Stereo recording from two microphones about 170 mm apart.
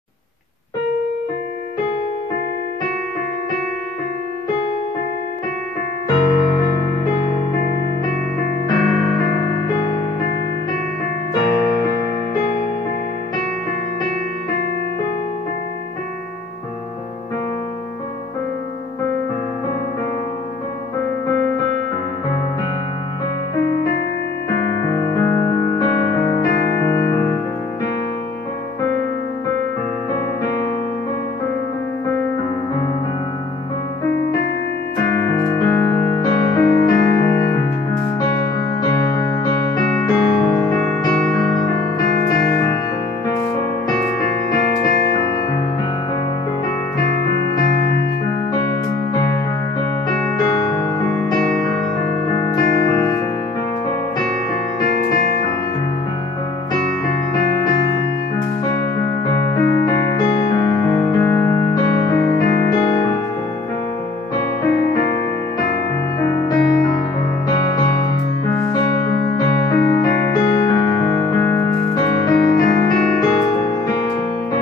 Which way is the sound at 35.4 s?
15° left (ahead or behind).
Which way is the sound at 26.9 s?
15° left (ahead or behind).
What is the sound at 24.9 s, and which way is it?
Music, 15° left (ahead or behind).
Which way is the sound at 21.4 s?
50° right (ahead or behind).